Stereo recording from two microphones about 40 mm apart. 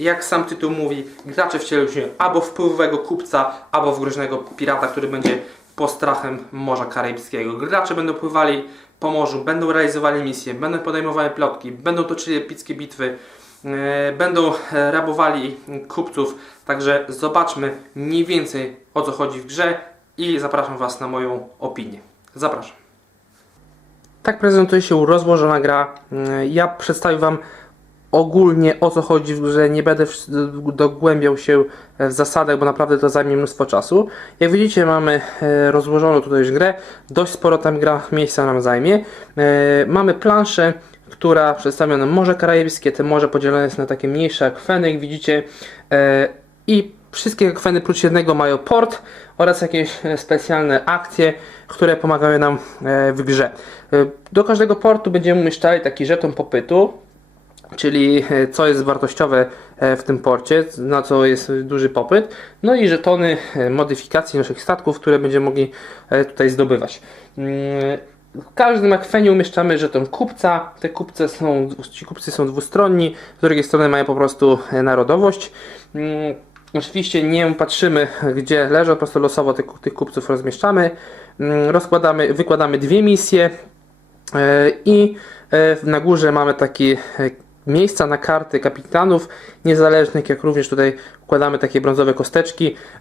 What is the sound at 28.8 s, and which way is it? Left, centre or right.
Speech, left.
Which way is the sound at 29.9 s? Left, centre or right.
Left.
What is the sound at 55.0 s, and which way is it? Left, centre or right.
Speech, centre.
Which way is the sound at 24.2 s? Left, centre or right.
Centre.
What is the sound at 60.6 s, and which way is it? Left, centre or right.
Speech, left.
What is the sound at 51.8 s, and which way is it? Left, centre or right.
Speech, left.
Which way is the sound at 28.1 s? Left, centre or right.
Left.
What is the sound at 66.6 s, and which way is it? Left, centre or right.
Speech, centre.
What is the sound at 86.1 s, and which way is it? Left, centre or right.
Speech, left.